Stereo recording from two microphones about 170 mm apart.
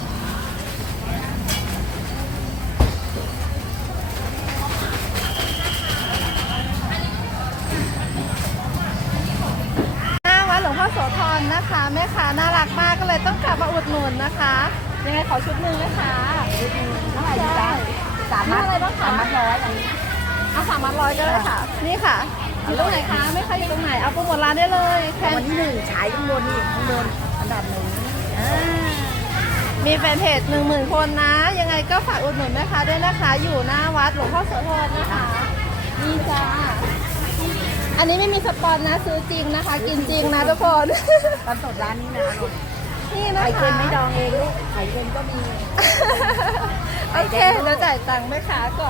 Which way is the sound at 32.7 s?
15° left (ahead or behind).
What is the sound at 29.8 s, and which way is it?
Speech, 15° left (ahead or behind).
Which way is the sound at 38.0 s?
25° left (ahead or behind).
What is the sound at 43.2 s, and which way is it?
Speech, 15° left (ahead or behind).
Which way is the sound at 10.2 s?
15° left (ahead or behind).